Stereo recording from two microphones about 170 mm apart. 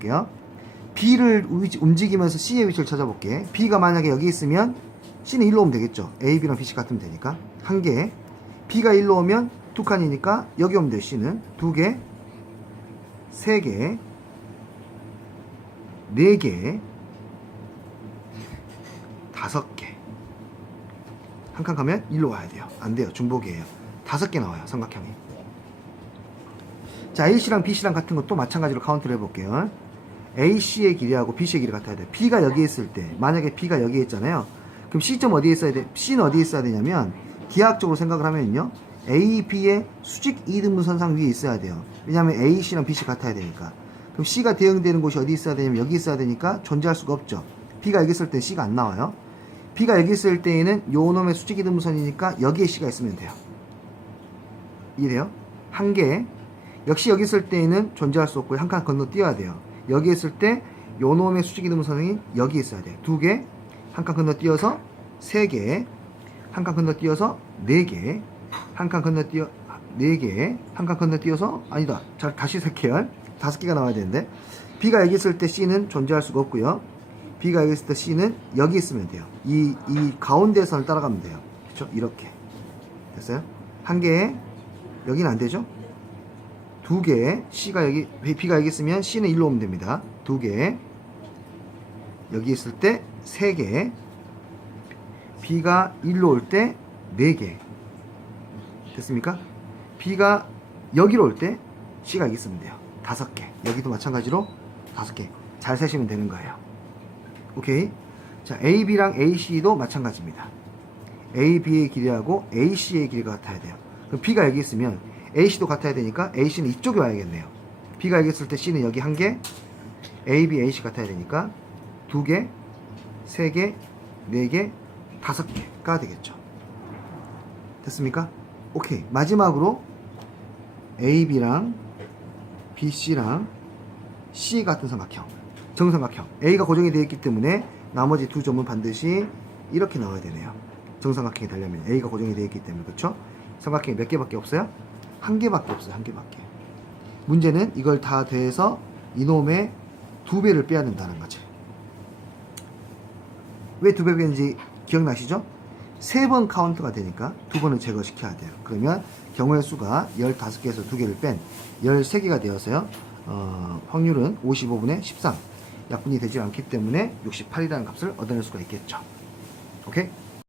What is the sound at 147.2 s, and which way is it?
Speech, 30° right (ahead or behind).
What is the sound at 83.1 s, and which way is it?
Speech, 15° right (ahead or behind).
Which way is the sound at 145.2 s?
25° right (ahead or behind).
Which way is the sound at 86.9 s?
15° right (ahead or behind).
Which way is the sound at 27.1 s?
15° right (ahead or behind).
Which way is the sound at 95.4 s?
10° right (ahead or behind).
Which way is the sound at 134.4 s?
30° right (ahead or behind).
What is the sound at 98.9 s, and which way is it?
Speech, 10° right (ahead or behind).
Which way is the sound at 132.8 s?
30° right (ahead or behind).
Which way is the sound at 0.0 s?
15° right (ahead or behind).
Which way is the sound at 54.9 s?
10° right (ahead or behind).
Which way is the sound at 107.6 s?
10° right (ahead or behind).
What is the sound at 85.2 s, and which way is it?
Speech, 15° right (ahead or behind).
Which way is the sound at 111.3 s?
10° right (ahead or behind).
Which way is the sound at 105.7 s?
10° right (ahead or behind).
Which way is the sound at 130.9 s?
30° right (ahead or behind).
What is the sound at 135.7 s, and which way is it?
A man's voice, 10° right (ahead or behind).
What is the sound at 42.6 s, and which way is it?
A man's voice, 20° right (ahead or behind).